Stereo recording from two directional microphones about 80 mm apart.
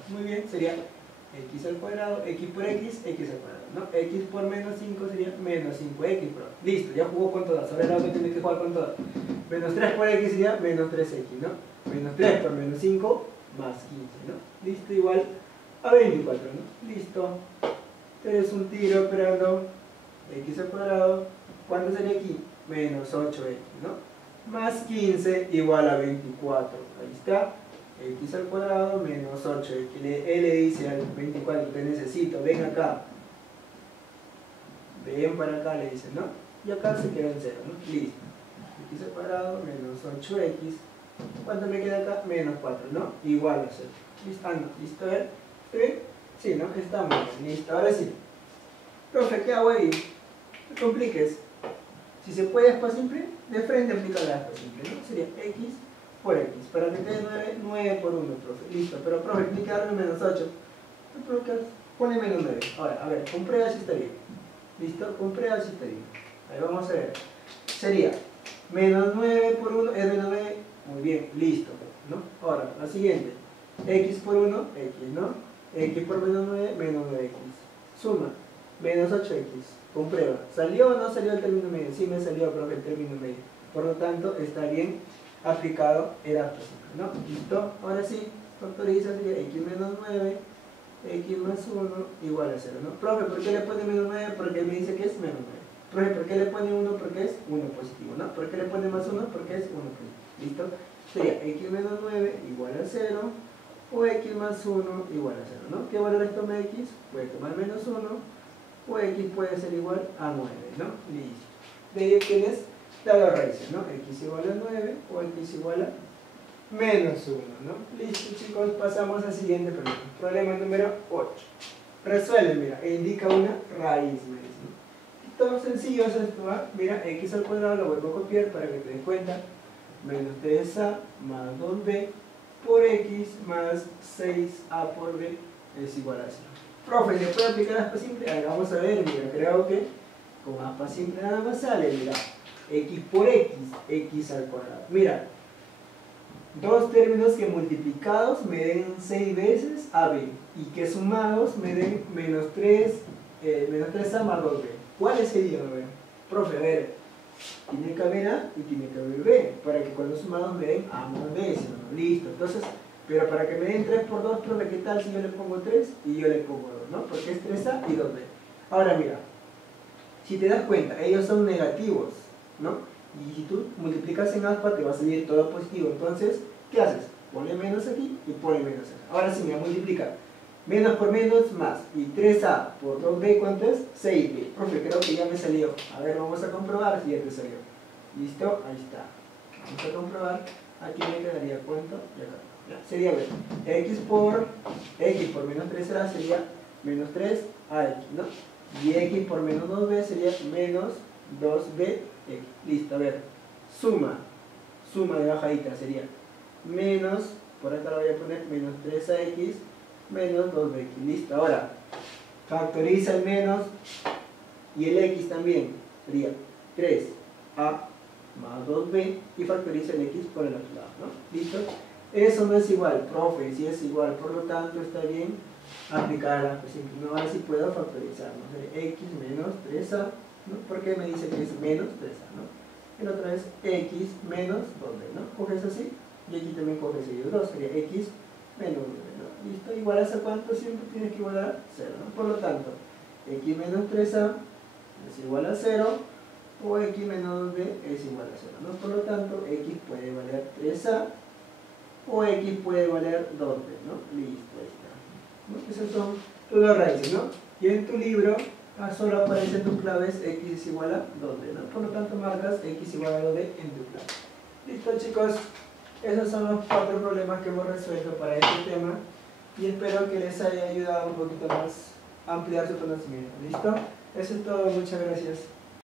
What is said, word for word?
Muy bien, sería x al cuadrado, x por x, x al cuadrado, ¿no? X por menos cinco sería menos cinco x, pero listo, ya jugó con todas, ahora el auto tiene que jugar con todas. Menos tres por x sería menos tres x, ¿no? Menos tres por menos cinco, más quince, ¿no? Listo, igual a veinticuatro, ¿no? Listo. Entonces un tiro operando x al cuadrado, ¿cuánto sería aquí? Menos ocho x, ¿no? Más quince igual a veinticuatro, ahí está. X al cuadrado menos ocho x. Él le dice al veinticuatro, te necesito, ven acá. Ven para acá, le dice, ¿no? Y acá se queda en cero, ¿no? Listo. X al cuadrado menos ocho x. ¿Cuánto me queda acá? Menos cuatro, ¿no? Igual a cero. ¿Listo? Ah, no. ¿Listo? ¿Eh? ¿Está bien? Sí, ¿no? Está muy bien. Listo. Ahora sí. Profe, ¿qué hago ahí? No te compliques. Si se puede después simple, de frente aplica la después simple, ¿no? Sería x por x, para que te dé nueve, nueve por uno, profe, listo, pero profe, explica darle menos ocho, pone menos nueve, ahora, a ver, comprueba si está bien, listo, comprueba si está bien, ahí vamos a ver, sería, menos nueve por uno es menos nueve, muy bien, listo, ¿no? Ahora, la siguiente, x por uno, x, ¿no? X por menos nueve, menos nueve x, suma, menos ocho x, comprueba, ¿salió o no salió el término medio? Sí me salió, profe, el término medio, por lo tanto, está bien aplicado el acto simple, ¿no? Listo, ahora sí, factoriza, sería x menos nueve, x más uno, igual a cero, ¿no? Profe, ¿por qué le pone menos nueve? Porque él me dice que es menos nueve. Profe, ¿por qué le pone uno? Porque es uno positivo, ¿no? ¿Por qué le pone más uno? Porque es uno positivo, ¿listo? Sería x menos nueve igual a cero, o x más uno igual a cero, ¿no? ¿Qué valores toma x? Puede tomar menos uno, o x puede ser igual a nueve, ¿no? Listo. De ahí tienes las dos raíces, ¿no? X igual a nueve o x igual a menos uno, ¿no? Listo, chicos, pasamos al siguiente problema. Problema número ocho. Resuelve, mira, e indica una raíz, me dice, ¿no? Todo sencillo es esto, ¿va? Mira, x al cuadrado lo vuelvo a copiar para que te des cuenta. Menos tres a más dos b por x más seis a por b es igual a cero. Profe, ¿se puede aplicar aspa simple? A ver, vamos a ver, mira, creo que con aspa simple nada más sale, mira. X por x, x al cuadrado. Mira, dos términos que multiplicados me den seis veces a b y que sumados me den menos tres, eh, menos tres a más dos b. ¿Cuáles serían? A ver, profe, a ver, tiene que haber a y tiene que haber b para que cuando sumados me den a más b, ¿no? Listo, entonces, pero para que me den tres por dos, profe, ¿qué tal si yo le pongo tres y yo le pongo dos, ¿no? Porque es tres a y dos b. Ahora mira, si te das cuenta, ellos son negativos, ¿no? Y si tú multiplicas en aspa te va a salir todo positivo, entonces, ¿qué haces? Pone menos aquí y pone menos acá. Ahora sí me va a multiplicar. Menos por menos, más. Y tres a por dos b, ¿cuánto es? seis b. Profe, creo que ya me salió. A ver, vamos a comprobar si ya te salió. ¿Listo? Ahí está. Vamos a comprobar. Aquí me quedaría cuánto. Y acá. Ya. Sería, a ver, x por, x por menos tres a sería menos tres a x, ¿no? Y x por menos dos b sería menos dos b. X. Listo, a ver, suma, suma de bajadita sería menos, por acá lo voy a poner, menos tres a x, menos dos b x, listo, ahora, factoriza el menos y el x también, sería tres a más dos b y factoriza el x por el otro lado, ¿no? Listo, eso no es igual, profe, si es igual, por lo tanto está bien aplicarla, pues no, ahora sí puedo factorizar, ¿no? Sería x menos tres a, ¿no? ¿Por qué me dice que es menos tres a, ¿no? Y la otra es x menos dos b, ¿no? Coges así y aquí también coges ellos dos, sería x menos dos b, ¿no? ¿Listo? Igual a cuánto siempre tienes que igualar a cero, ¿no? Por lo tanto, x menos tres a es igual a cero o x menos dos b es igual a cero, ¿no? Por lo tanto, x puede valer tres a o x puede valer dos b, ¿no? Listo, ahí está, ¿no? Esas son tus dos raíces, ¿no? Y en tu libro Ah, solo aparece en tu claves x es igual a dos b, ¿no? Por lo tanto marcas x igual a dos b en tu clave. Listo, chicos, esos son los cuatro problemas que hemos resuelto para este tema y espero que les haya ayudado un poquito más a ampliar su conocimiento. ¿Listo? Eso es todo, muchas gracias.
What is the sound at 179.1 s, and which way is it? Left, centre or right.
A man's voice, centre.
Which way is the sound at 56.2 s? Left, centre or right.
Centre.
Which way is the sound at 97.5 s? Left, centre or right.
Left.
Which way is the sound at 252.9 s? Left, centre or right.
Centre.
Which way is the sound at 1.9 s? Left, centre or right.
Centre.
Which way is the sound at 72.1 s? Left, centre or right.
Centre.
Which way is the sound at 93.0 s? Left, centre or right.
Centre.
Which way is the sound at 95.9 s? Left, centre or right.
Centre.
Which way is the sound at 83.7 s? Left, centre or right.
Centre.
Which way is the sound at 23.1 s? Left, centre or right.
Centre.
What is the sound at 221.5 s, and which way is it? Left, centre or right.
Speech, centre.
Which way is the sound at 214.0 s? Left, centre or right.
Centre.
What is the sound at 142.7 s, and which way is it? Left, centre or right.
Speech, centre.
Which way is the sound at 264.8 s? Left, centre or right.
Centre.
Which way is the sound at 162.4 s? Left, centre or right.
Centre.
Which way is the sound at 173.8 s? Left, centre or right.
Centre.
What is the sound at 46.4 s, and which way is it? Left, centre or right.
Speech, centre.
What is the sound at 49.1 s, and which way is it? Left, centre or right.
Speech, centre.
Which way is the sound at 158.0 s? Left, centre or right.
Centre.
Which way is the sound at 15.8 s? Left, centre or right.
Centre.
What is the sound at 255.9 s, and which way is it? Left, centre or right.
Speech, centre.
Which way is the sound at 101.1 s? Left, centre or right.
Centre.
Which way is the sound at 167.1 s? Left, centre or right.
Centre.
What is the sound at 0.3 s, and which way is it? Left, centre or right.
A man's voice, centre.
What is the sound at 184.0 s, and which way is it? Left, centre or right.
Speech, centre.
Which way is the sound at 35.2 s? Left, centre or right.
Centre.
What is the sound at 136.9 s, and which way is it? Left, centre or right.
Speech, centre.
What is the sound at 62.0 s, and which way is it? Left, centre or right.
Speech, centre.